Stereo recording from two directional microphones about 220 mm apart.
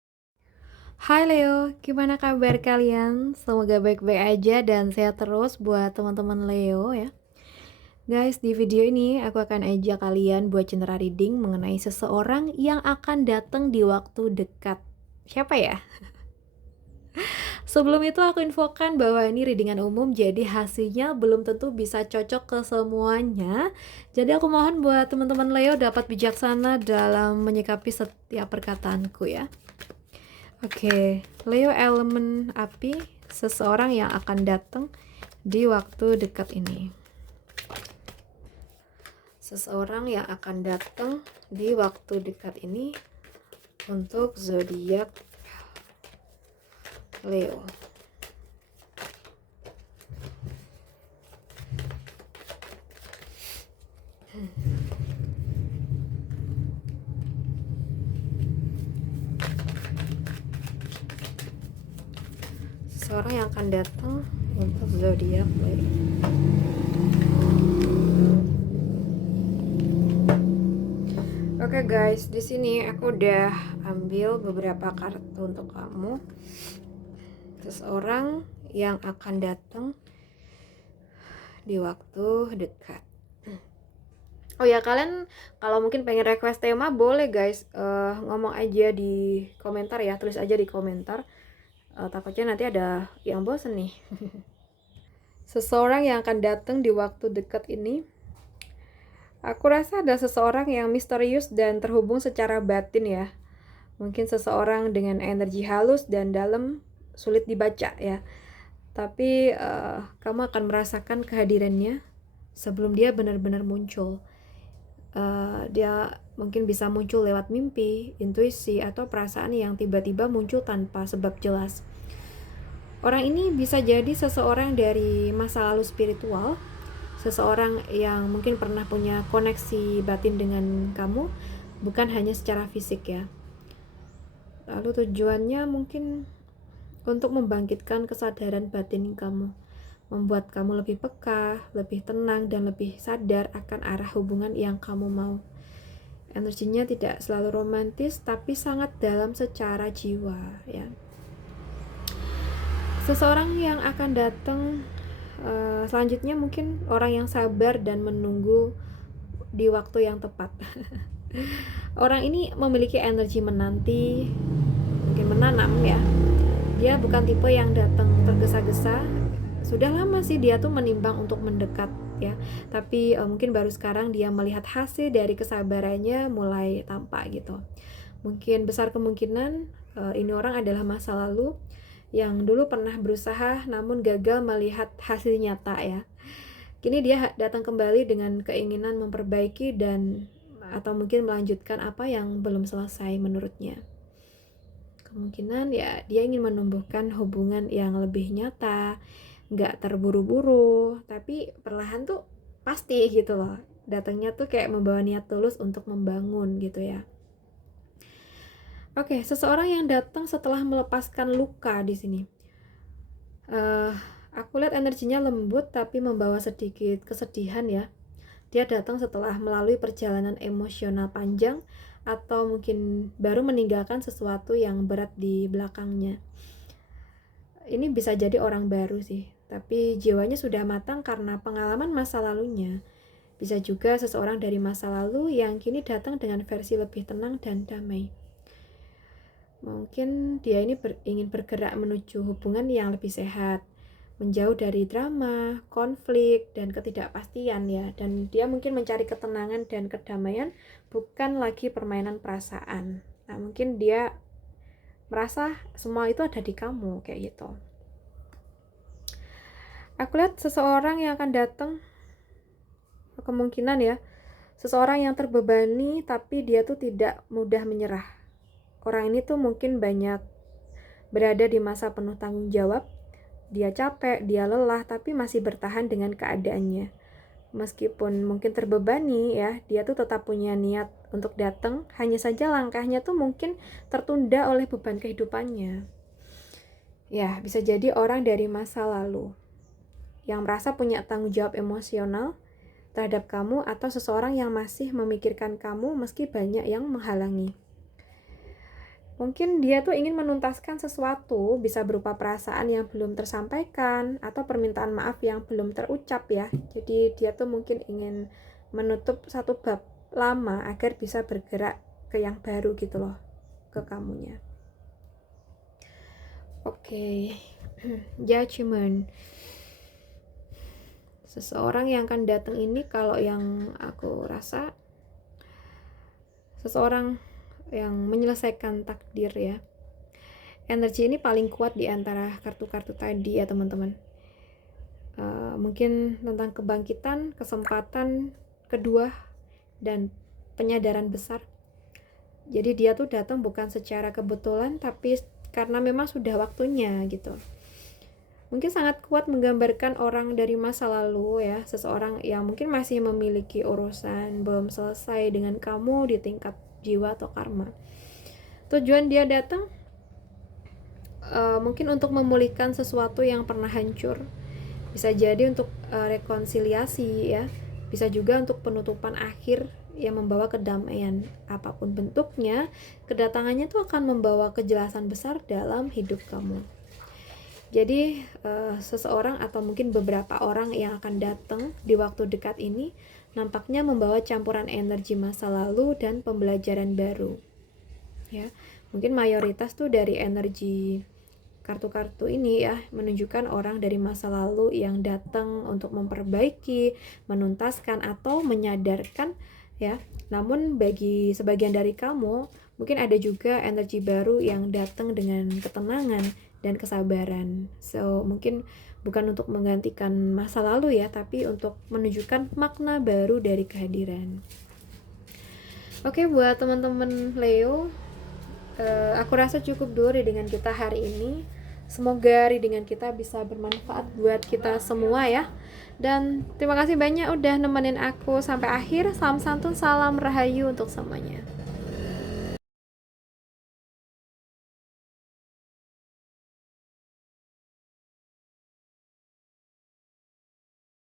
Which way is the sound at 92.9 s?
10° left (ahead or behind).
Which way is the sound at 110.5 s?
30° left (ahead or behind).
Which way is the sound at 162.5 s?
35° left (ahead or behind).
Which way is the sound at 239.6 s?
35° left (ahead or behind).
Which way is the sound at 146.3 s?
35° left (ahead or behind).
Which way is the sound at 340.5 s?
35° left (ahead or behind).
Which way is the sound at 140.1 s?
35° left (ahead or behind).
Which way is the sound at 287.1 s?
15° left (ahead or behind).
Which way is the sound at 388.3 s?
35° left (ahead or behind).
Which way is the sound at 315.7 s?
15° left (ahead or behind).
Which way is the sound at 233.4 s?
35° left (ahead or behind).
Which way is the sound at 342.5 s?
40° left (ahead or behind).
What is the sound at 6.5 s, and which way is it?
Speech, 35° right (ahead or behind).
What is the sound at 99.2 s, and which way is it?
Speech, 5° left (ahead or behind).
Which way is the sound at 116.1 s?
35° left (ahead or behind).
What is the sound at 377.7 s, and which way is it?
Speech, 35° left (ahead or behind).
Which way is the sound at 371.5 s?
35° left (ahead or behind).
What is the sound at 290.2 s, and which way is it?
A woman's voice, 10° left (ahead or behind).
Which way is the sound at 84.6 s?
Centre (ahead or behind).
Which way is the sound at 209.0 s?
35° left (ahead or behind).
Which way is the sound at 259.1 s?
10° left (ahead or behind).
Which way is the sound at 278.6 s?
10° left (ahead or behind).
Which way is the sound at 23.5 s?
25° right (ahead or behind).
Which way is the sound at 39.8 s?
35° right (ahead or behind).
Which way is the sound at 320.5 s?
35° left (ahead or behind).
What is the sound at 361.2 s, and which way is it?
Speech, 40° left (ahead or behind).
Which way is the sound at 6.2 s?
55° right (ahead or behind).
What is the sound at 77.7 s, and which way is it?
Speech, 35° right (ahead or behind).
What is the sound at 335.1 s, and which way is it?
A woman's voice, 40° left (ahead or behind).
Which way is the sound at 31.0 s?
35° right (ahead or behind).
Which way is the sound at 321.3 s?
40° left (ahead or behind).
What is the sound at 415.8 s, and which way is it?
Speech, 35° left (ahead or behind).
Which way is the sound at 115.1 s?
35° left (ahead or behind).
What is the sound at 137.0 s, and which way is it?
A woman's voice, 30° left (ahead or behind).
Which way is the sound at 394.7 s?
35° left (ahead or behind).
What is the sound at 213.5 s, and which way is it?
A woman's voice, 30° left (ahead or behind).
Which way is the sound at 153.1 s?
30° left (ahead or behind).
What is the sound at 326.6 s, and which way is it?
A woman's voice, 40° left (ahead or behind).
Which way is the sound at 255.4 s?
5° left (ahead or behind).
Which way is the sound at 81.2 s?
30° right (ahead or behind).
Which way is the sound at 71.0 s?
15° right (ahead or behind).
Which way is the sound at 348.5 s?
35° left (ahead or behind).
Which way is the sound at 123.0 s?
35° left (ahead or behind).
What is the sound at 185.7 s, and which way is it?
A woman's voice, 30° left (ahead or behind).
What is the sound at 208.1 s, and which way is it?
Snort, 35° left (ahead or behind).